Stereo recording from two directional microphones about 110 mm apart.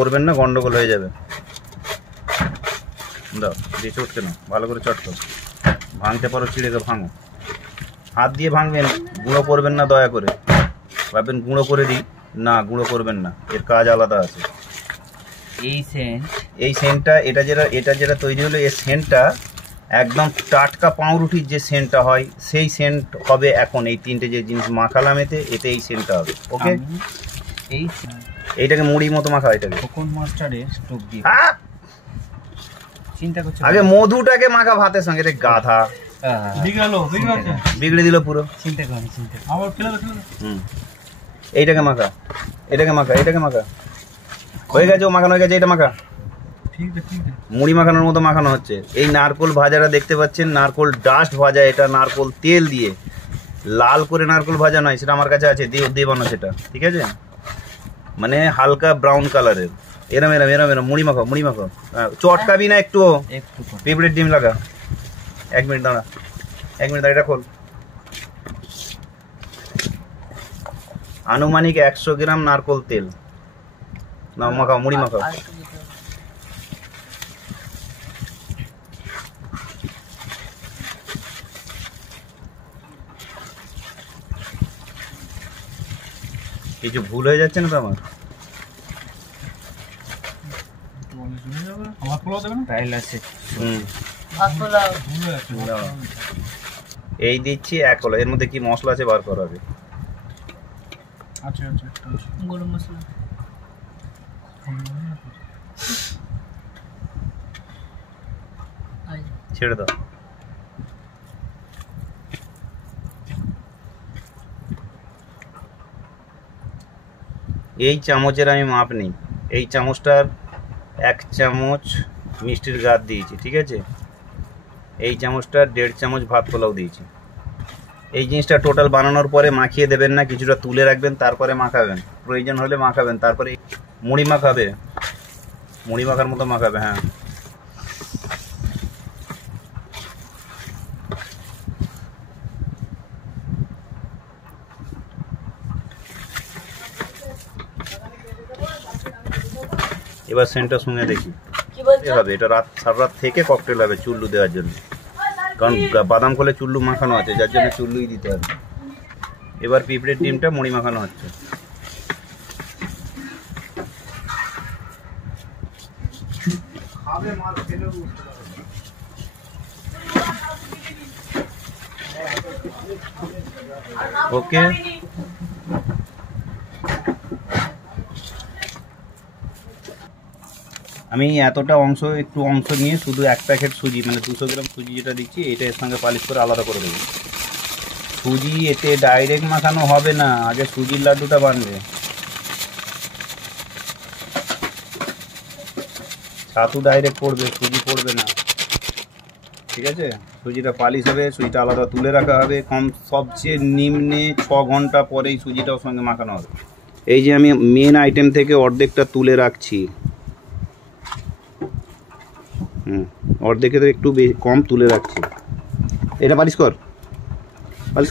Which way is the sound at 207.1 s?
10° left (ahead or behind).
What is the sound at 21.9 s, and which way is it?
Speech, 20° left (ahead or behind).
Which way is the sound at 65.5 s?
25° left (ahead or behind).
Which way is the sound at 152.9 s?
30° left (ahead or behind).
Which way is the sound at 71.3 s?
20° left (ahead or behind).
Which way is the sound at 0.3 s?
30° left (ahead or behind).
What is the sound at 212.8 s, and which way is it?
Speech, 15° left (ahead or behind).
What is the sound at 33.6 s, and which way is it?
Speech, 25° left (ahead or behind).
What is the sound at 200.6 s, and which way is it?
Speech, 35° left (ahead or behind).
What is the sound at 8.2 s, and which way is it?
Speech, 25° left (ahead or behind).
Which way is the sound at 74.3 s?
20° left (ahead or behind).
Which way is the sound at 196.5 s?
35° left (ahead or behind).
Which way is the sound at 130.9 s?
25° left (ahead or behind).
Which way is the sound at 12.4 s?
20° left (ahead or behind).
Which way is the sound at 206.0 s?
30° left (ahead or behind).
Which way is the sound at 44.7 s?
20° left (ahead or behind).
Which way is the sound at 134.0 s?
30° left (ahead or behind).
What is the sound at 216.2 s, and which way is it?
Speech, 40° left (ahead or behind).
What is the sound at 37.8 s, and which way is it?
Speech, 20° left (ahead or behind).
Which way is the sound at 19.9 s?
25° left (ahead or behind).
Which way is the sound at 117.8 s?
10° left (ahead or behind).